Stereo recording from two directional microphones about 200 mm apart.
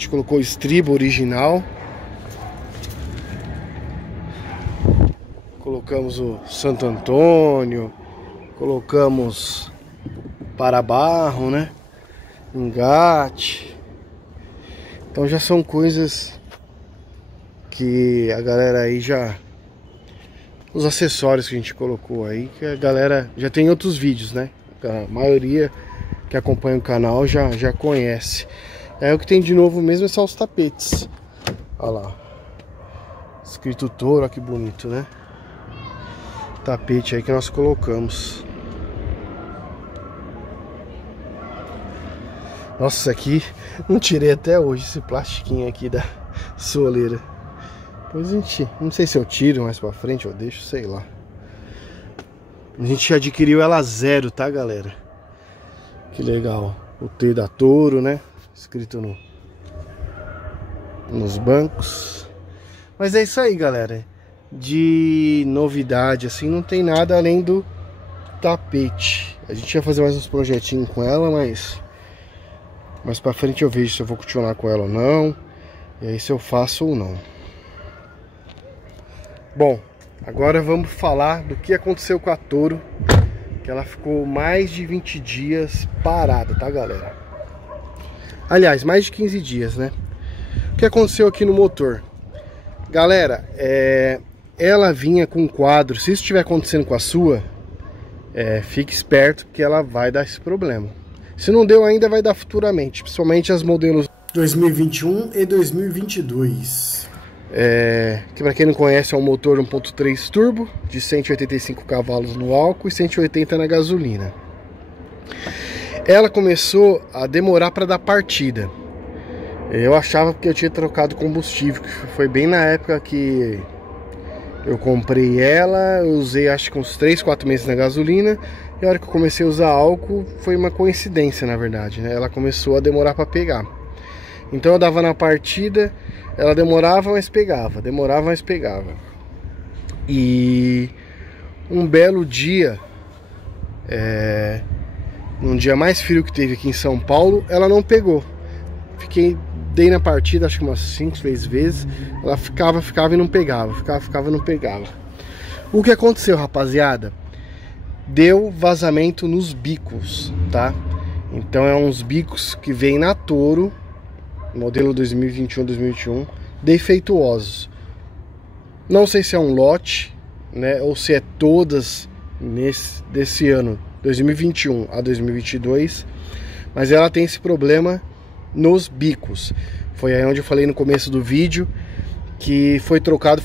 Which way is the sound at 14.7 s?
10° right (ahead or behind).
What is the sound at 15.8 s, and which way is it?
Speech, 25° right (ahead or behind).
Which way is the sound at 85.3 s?
5° left (ahead or behind).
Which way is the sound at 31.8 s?
10° left (ahead or behind).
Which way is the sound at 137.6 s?
15° right (ahead or behind).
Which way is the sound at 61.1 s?
15° right (ahead or behind).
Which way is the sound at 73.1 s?
5° right (ahead or behind).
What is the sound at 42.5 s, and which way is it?
Speech, 5° left (ahead or behind).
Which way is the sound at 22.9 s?
5° right (ahead or behind).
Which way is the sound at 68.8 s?
5° right (ahead or behind).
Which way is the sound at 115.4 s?
Centre (ahead or behind).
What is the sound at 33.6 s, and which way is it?
Speech, centre (ahead or behind).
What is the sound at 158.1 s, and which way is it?
Speech, centre (ahead or behind).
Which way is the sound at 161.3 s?
5° right (ahead or behind).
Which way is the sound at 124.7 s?
20° right (ahead or behind).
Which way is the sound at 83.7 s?
Centre (ahead or behind).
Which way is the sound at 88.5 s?
10° right (ahead or behind).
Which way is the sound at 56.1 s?
25° right (ahead or behind).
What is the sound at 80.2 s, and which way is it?
Speech, 5° right (ahead or behind).